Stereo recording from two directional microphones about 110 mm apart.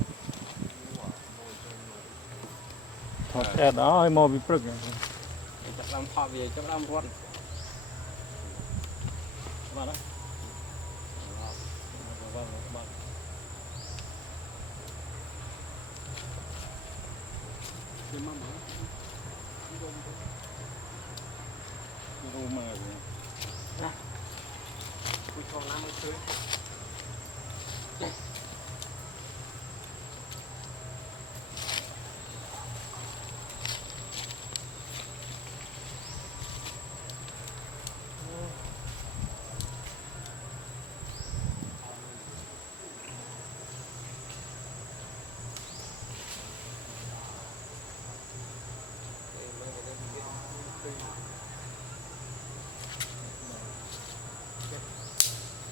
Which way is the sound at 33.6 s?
50° left (ahead or behind).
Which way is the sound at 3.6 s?
25° left (ahead or behind).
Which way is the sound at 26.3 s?
45° left (ahead or behind).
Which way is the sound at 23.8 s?
50° left (ahead or behind).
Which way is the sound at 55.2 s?
50° left (ahead or behind).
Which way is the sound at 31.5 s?
40° left (ahead or behind).